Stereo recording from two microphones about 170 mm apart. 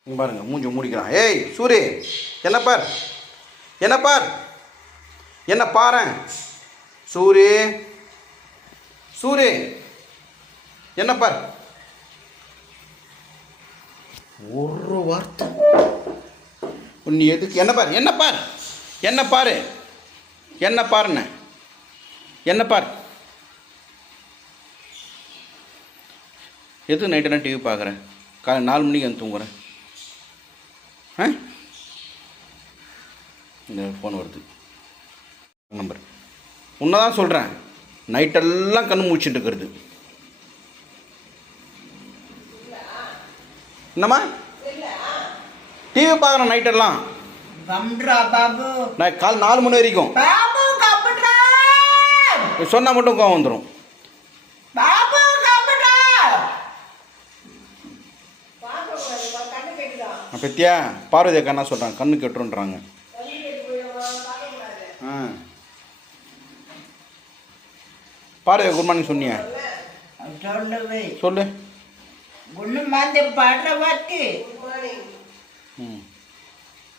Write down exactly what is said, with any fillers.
இங்கே பாருங்கள் மூஞ்சி முடிக்கிறான். ஏய் சூரி என்ன பார் என்ன பார் என்ன பாரேன் சூரி சூரி என்ன பார். ஒரு வார்த்தை நீ எதுக்கு என்ன பார் என்ன பார் என்ன பாரு என்ன பாருண்ண என்ன பார். எதுக்கு நைட்டு நான் டிவி பார்க்குறேன் காலை நாலு மணிக்கு வந்து தூங்குறேன். ஆ இந்த ஃபோன் வருது நம்பர். உன்னை தான் சொல்கிறேன் நைட்டெல்லாம் கண்ணு முடிச்சுட்டு இருக்கிறது. என்னம்மா டிவி பார்க்குறேன் நைட்டெல்லாம் நான் கால் நாலு மணி வரைக்கும் சொன்னால் மட்டும் கோவம் வந்துடும். பத்தியா பார்வதி அக்கா என்ன சொல்கிறாங்க கண்ணு கெட்டுன்றாங்க. ஆ பார்வதி குட் மார்னிங் சொன்னியா சொல்லு. ம்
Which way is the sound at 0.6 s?
Centre (ahead or behind).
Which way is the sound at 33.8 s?
Centre (ahead or behind).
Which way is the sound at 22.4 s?
Centre (ahead or behind).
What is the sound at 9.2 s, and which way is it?
A man's voice, 20° left (ahead or behind).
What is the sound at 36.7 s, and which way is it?
A man's voice, 10° right (ahead or behind).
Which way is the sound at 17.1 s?
25° left (ahead or behind).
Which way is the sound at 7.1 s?
5° left (ahead or behind).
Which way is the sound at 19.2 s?
Centre (ahead or behind).